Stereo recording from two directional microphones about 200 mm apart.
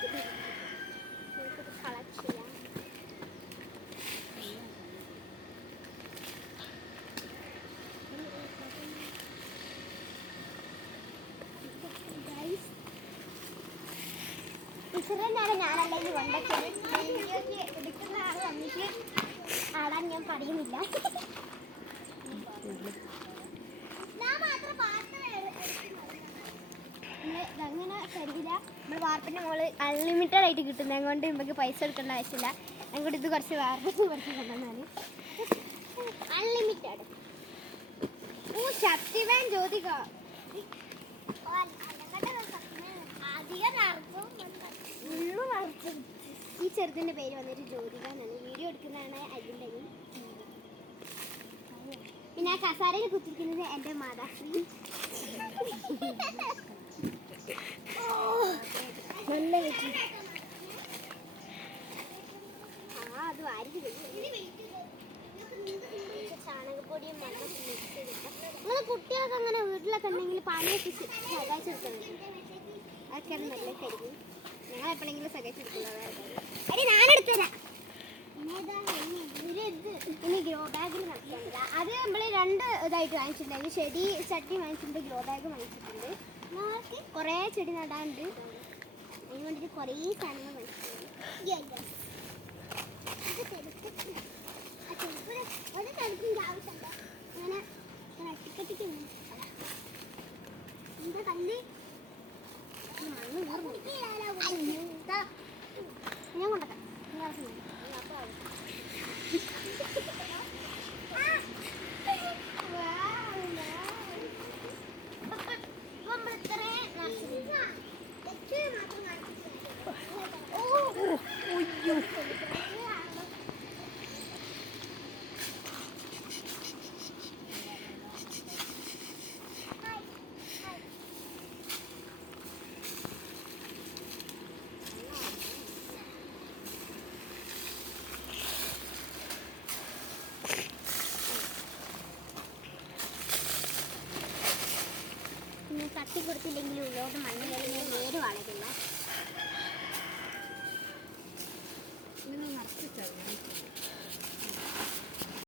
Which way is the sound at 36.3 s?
25° right (ahead or behind).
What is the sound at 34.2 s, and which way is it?
Speech, 5° right (ahead or behind).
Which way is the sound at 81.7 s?
20° right (ahead or behind).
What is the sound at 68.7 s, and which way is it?
A child's voice, 20° right (ahead or behind).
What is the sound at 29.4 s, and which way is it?
Speech, centre (ahead or behind).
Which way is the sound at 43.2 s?
25° right (ahead or behind).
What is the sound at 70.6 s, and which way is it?
A child's voice, 5° right (ahead or behind).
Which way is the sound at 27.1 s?
10° right (ahead or behind).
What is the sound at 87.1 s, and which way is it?
Speech, 5° right (ahead or behind).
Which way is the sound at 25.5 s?
10° right (ahead or behind).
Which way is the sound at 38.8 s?
15° right (ahead or behind).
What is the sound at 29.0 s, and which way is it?
Speech, 10° right (ahead or behind).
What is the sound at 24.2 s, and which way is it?
Children playing, 25° right (ahead or behind).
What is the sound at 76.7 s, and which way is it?
Speech, 30° right (ahead or behind).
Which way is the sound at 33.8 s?
25° right (ahead or behind).